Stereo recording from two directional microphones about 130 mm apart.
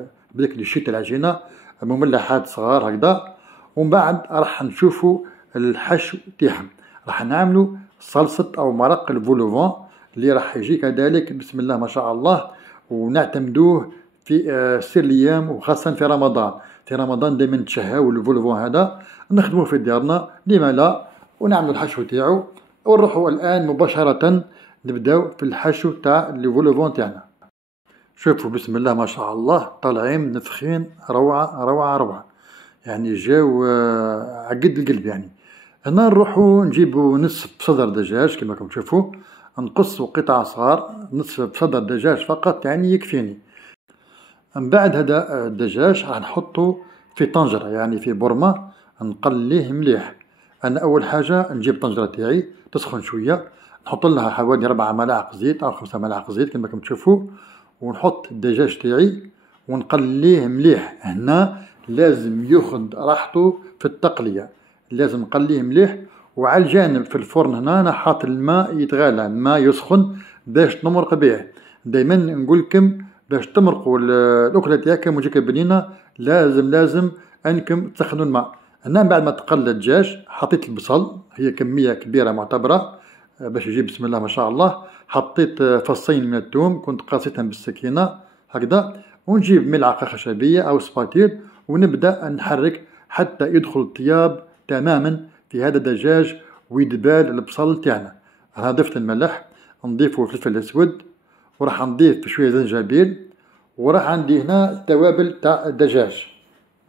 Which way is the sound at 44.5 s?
30° right (ahead or behind).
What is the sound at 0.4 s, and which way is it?
Speech, 25° right (ahead or behind).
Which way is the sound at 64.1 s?
30° right (ahead or behind).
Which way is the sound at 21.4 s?
35° right (ahead or behind).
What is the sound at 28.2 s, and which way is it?
A man's voice, 25° right (ahead or behind).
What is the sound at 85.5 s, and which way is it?
Speech, 25° right (ahead or behind).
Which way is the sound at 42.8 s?
25° right (ahead or behind).